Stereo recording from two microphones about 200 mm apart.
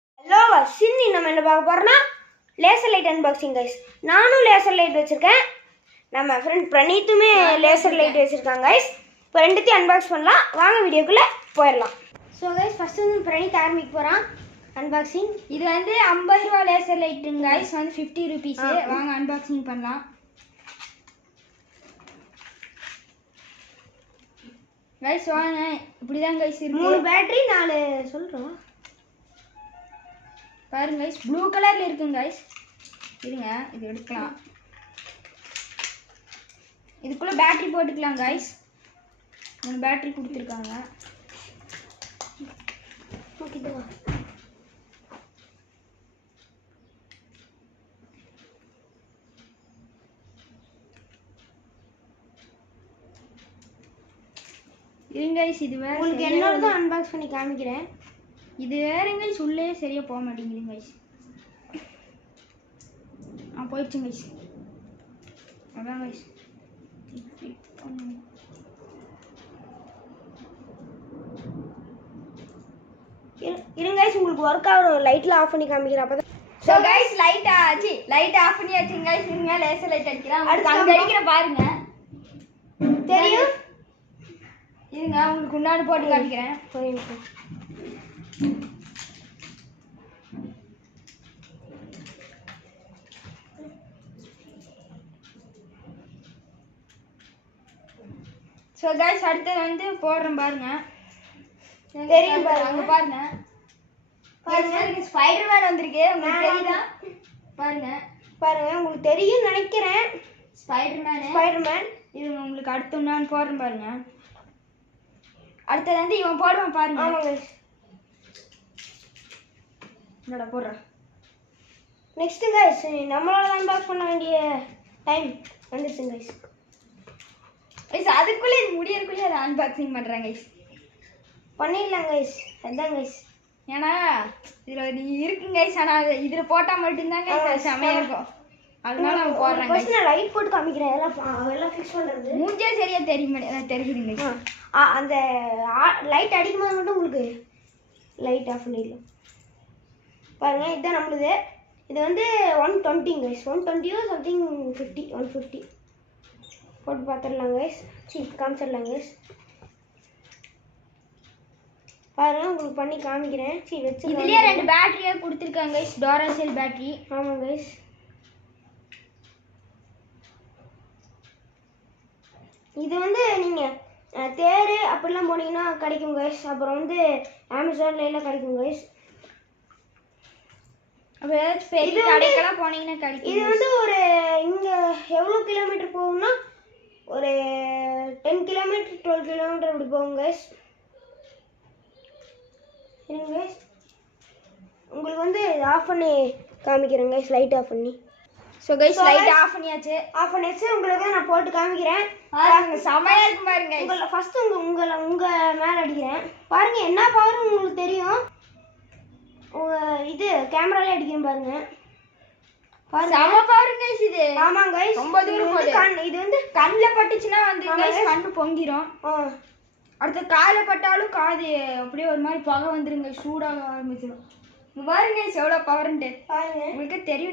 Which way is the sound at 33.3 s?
30° left (ahead or behind).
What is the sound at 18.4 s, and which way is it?
A woman's voice, 25° left (ahead or behind).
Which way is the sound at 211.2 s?
25° left (ahead or behind).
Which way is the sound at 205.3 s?
25° left (ahead or behind).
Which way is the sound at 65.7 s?
25° left (ahead or behind).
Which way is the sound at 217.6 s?
30° left (ahead or behind).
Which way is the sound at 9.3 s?
Centre (ahead or behind).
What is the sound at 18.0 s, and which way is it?
A woman's voice, 55° left (ahead or behind).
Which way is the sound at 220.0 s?
30° left (ahead or behind).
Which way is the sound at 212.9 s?
30° left (ahead or behind).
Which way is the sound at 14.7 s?
30° left (ahead or behind).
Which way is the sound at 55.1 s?
30° left (ahead or behind).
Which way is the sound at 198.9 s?
20° left (ahead or behind).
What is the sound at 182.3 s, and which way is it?
A woman's voice, 25° left (ahead or behind).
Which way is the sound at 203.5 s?
35° left (ahead or behind).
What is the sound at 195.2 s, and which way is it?
A woman's voice, 25° left (ahead or behind).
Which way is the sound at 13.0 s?
30° left (ahead or behind).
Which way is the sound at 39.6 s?
30° left (ahead or behind).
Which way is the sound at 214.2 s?
30° left (ahead or behind).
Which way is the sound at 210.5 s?
5° left (ahead or behind).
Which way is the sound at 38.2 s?
30° left (ahead or behind).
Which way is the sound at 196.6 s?
30° left (ahead or behind).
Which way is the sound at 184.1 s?
30° left (ahead or behind).